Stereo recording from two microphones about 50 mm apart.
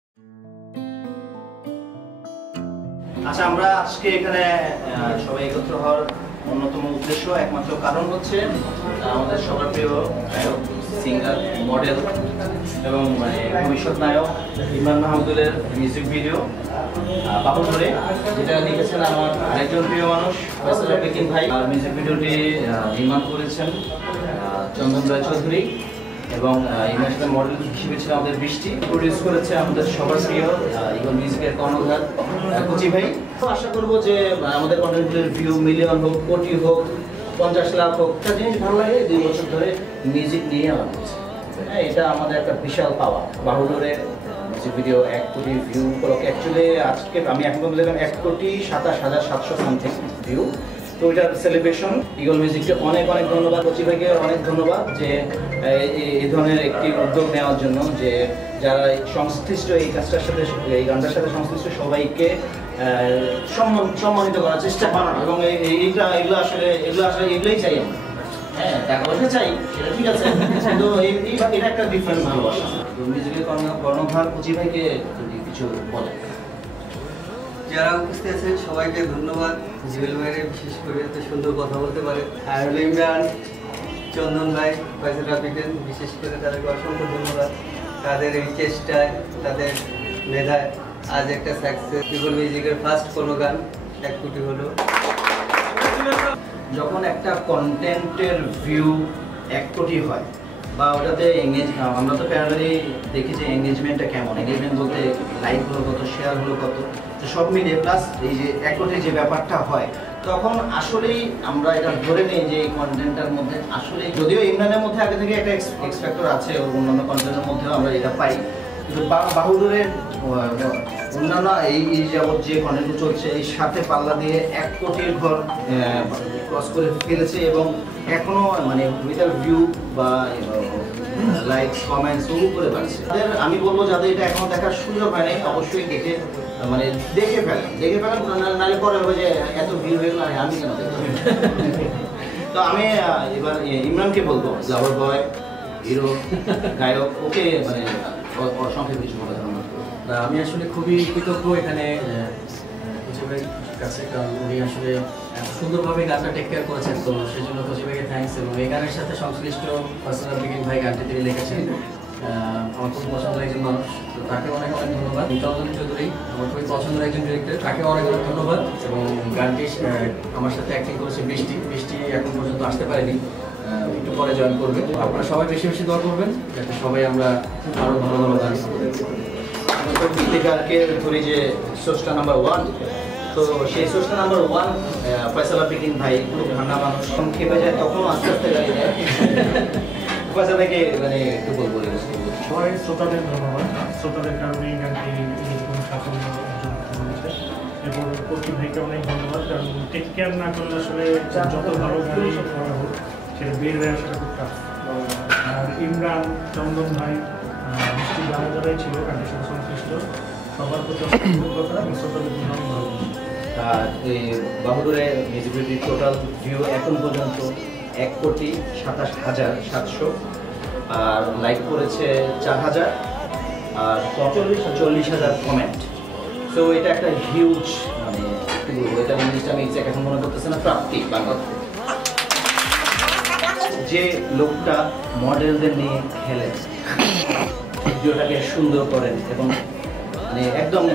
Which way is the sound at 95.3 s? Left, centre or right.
Centre.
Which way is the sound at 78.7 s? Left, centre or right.
Centre.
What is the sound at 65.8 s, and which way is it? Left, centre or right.
A man's voice, centre.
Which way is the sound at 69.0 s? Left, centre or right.
Centre.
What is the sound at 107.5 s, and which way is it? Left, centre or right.
A man's voice, centre.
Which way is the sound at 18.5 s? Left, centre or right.
Centre.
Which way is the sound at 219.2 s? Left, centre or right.
Centre.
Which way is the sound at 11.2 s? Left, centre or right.
Centre.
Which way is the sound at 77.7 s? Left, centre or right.
Centre.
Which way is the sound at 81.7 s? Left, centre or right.
Centre.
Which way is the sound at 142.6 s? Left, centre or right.
Centre.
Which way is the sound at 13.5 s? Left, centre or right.
Centre.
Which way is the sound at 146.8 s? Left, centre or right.
Left.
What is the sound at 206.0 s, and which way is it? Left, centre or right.
Speech, centre.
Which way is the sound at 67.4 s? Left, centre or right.
Centre.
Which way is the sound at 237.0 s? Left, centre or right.
Right.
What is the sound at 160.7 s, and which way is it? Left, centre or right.
A man's voice, centre.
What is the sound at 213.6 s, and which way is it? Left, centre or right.
Speech, centre.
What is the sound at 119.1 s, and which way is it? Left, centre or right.
A man's voice, left.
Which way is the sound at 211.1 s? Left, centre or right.
Right.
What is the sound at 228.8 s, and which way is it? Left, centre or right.
Speech, centre.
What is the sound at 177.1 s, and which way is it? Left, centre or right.
Speech, centre.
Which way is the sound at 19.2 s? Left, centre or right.
Centre.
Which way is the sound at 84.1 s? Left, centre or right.
Centre.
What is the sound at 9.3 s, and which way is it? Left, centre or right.
A man's voice, centre.